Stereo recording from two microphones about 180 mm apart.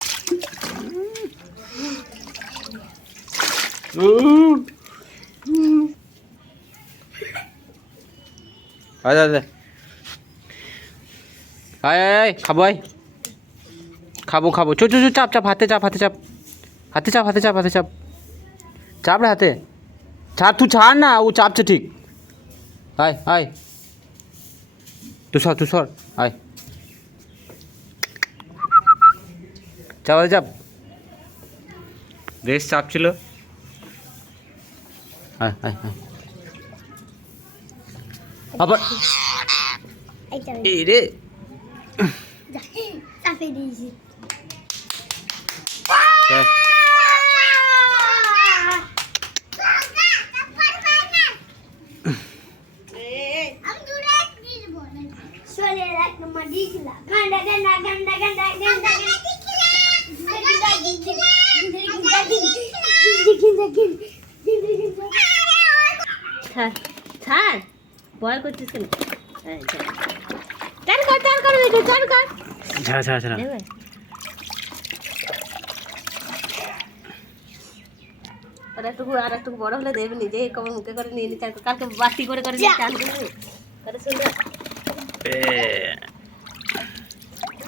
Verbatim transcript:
আয় আয় আয় আয় খাবো আয় খাবো খাবো চো চো চো চাপ চাপ হাতে চাপ হাতে চাপ হাতে চাপ হাতে চাপ হাতে চাপ চাপ রে হাতে ছাড় তুই ছাড় না ও চাপছে ঠিক আয় আয় তুই সর তুই সর আয় চাপ হাতে চাপ বেশ চাপ ছিল আয় আয় আয় আবার এই রে চাপে দিয়েছি ছাড় ভয় করছিস কেন চার কর চার কর বেটা চার কর ছাড় ছাড় ছাড় আর একটু আর একটু বড় হলে দেবে নিজে কমন মুখে করে নিয়ে নিতে কালকে বাটি করে করে নিয়ে চাল করে করে শুনলে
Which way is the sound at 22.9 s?
25° left (ahead or behind).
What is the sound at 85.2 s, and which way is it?
Speech, 10° left (ahead or behind).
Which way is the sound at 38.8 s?
20° right (ahead or behind).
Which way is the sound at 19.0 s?
20° left (ahead or behind).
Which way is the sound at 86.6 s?
10° left (ahead or behind).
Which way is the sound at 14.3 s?
Centre (ahead or behind).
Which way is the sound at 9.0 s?
Centre (ahead or behind).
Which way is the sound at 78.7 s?
15° right (ahead or behind).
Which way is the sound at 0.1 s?
Centre (ahead or behind).